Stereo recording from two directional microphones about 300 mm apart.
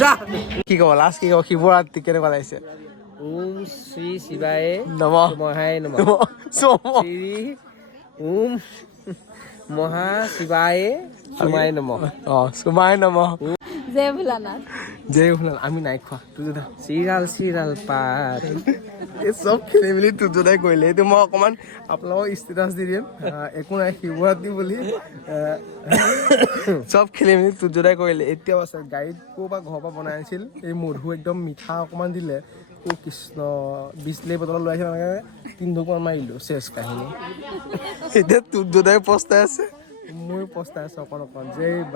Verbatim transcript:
কি কব লাষ্ট কি কব শিৱৰাত্ৰি কেনেকুৱা লাগিছে ওম শ্ৰী শিৱায়ে নমঃ মহায় নমঃ শ্ৰী ওম মহা শিৱায়ে সুমায় নমঃ অ সুমায় নমঃ জয় ভোলানাথ জয় ভোলানাথ আমি নাই খোৱা তুই যা চিৰাল চিৰাল পাত এই সব খেলি মেলি তুজদাই কৰিলে এইটো মই অকমান আপোনালোকক ষ্টেটাছ দি দিম একো নাই শিৱৰাত্ৰি বুলি সব খেলি মেলি তুজদাই কৰিলে এতিয়াও আছে গাড়ীত ক'ৰপৰা ঘৰৰ পৰা বনাই আনিছিল এই মধু একদম মিঠা অকমান দিলে ও কৃষ্ণ বিছলি বটল লৈ আহিছিল এনেকৈ তিনি ঢোকমান মাৰিলোঁ চেচ কাহিনী এতিয়া তুজদাই পস্তাই আছে মোৰ পস্তাই আছে অকণ অকণ যে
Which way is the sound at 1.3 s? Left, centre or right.
Centre.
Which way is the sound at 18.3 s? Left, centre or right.
Left.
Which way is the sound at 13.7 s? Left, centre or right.
Centre.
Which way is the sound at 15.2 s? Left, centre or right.
Left.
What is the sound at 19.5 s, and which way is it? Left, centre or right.
Speech, centre.